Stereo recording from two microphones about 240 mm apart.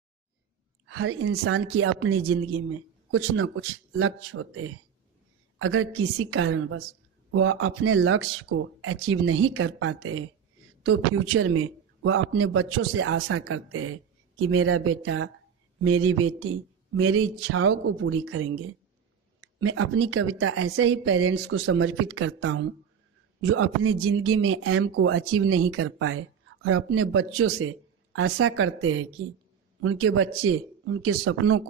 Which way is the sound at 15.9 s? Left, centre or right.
Right.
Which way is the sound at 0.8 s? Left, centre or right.
Right.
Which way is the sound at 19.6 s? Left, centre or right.
Right.